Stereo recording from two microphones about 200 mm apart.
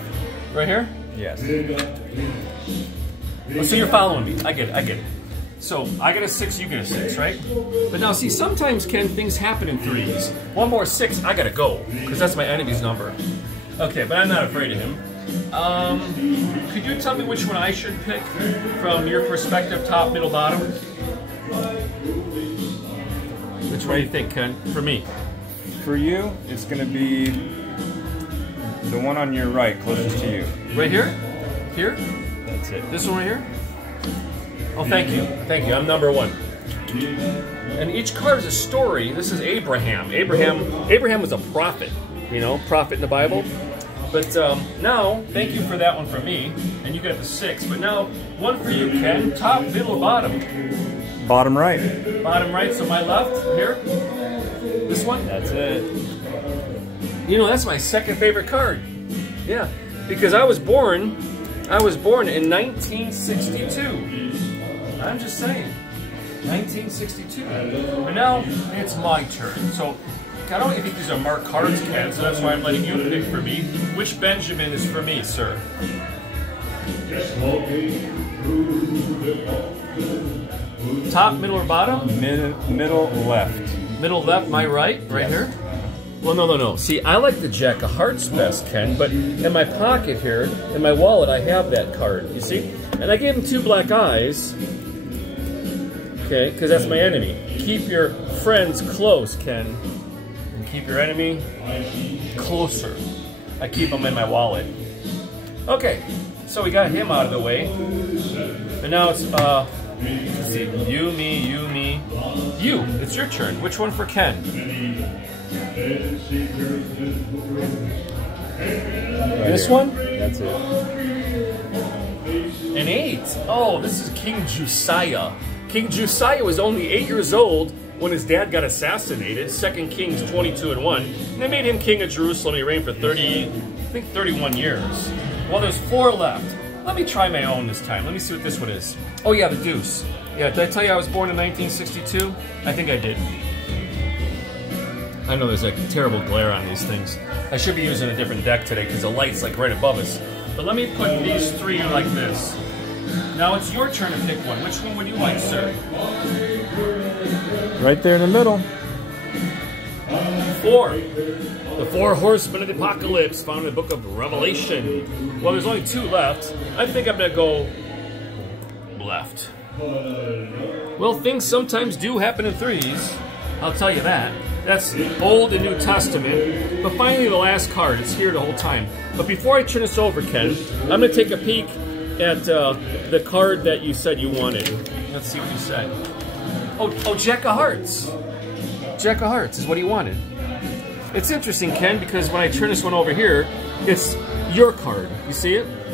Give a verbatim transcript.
Right here? Yes. Oh, so you're following me. I get it, I get it. So I get a six, you get a six, right? But now see, sometimes, Ken, things happen in threes. One more six, I gotta go, because that's my enemy's number. Okay, but I'm not afraid of him. Um, could you tell me which one I should pick from your perspective, top, middle, bottom? Which one do you think, Ken? For me? For you, it's gonna be the one on your right, closest to you. Right here? Here? That's it. This one right here? Oh, thank you. Thank you. I'm number one. And each card is a story. This is Abraham. Abraham Abraham was a prophet, you know, prophet in the Bible. But um, now, thank you for that one from me. And you got the six. But now, one for you, Ken. Top, middle, bottom? Bottom right. Bottom right, so my left, here? This one? That's it. You know, that's my second favorite card. Yeah, because I was born, I was born in nineteen sixty-two. I'm just saying, nineteen sixty-two. But now it's my turn. So I don't even think these are marked cards, Ken. So that's why I'm letting you pick for me. Which Benjamin is for me, sir? Top, middle, or bottom? Mid middle, left. Middle, left. My right, right yes. here. Well, no, no, no. See, I like the Jack of Hearts best, Ken, but in my pocket here, in my wallet, I have that card, you see? And I gave him two black eyes, okay, because that's my enemy. Keep your friends close, Ken, and keep your enemy closer. I keep them in my wallet. Okay, so we got him out of the way. And now it's, uh, let's see, you, me, you, me, you. It's your turn. Which one for Ken? This one? That's it. An eight. Oh, this is King Josiah. King Josiah was only eight years old when his dad got assassinated. Second Kings twenty-two and one. And they made him king of Jerusalem. He reigned for thirty, I think thirty-one years. Well, there's four left. Let me try my own this time. Let me see what this one is. Oh yeah, the deuce. Yeah, did I tell you I was born in nineteen sixty-two? I think I did. I know there's a terrible glare on these things. I should be using a different deck today because the light's like right above us. But let me put these three like this. Now it's your turn to pick one. Which one would you like, sir? Right there in the middle. Four. The four horsemen of the apocalypse found in the book of Revelation. Well, there's only two left. I think I'm going to go left. Well, things sometimes do happen in threes. I'll tell you that. That's Old and New Testament. But finally, the last card. It's here the whole time. But before I turn this over, Ken, I'm going to take a peek at uh, the card that you said you wanted. Let's see what you said. Oh, oh, Jack of Hearts. Jack of Hearts is what he wanted. It's interesting, Ken, because when I turn this one over here, it's your card. You see it?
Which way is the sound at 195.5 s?
10° left (ahead or behind).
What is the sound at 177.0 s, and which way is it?
Speech, 20° left (ahead or behind).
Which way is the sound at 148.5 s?
10° left (ahead or behind).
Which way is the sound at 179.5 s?
10° left (ahead or behind).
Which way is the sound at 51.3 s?
15° left (ahead or behind).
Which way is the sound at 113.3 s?
10° left (ahead or behind).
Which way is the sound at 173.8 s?
15° left (ahead or behind).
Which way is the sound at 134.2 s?
5° left (ahead or behind).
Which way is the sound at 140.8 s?
15° left (ahead or behind).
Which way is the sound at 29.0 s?
5° left (ahead or behind).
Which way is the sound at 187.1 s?
5° left (ahead or behind).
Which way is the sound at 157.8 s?
25° left (ahead or behind).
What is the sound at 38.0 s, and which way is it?
Speech, centre (ahead or behind).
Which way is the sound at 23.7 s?
5° left (ahead or behind).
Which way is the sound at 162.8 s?
15° left (ahead or behind).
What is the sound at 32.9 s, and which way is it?
Speech, 10° left (ahead or behind).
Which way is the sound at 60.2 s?
5° left (ahead or behind).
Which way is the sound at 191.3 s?
10° left (ahead or behind).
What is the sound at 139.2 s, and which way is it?
Speech, 15° left (ahead or behind).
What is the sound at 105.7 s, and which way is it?
Speech, 10° left (ahead or behind).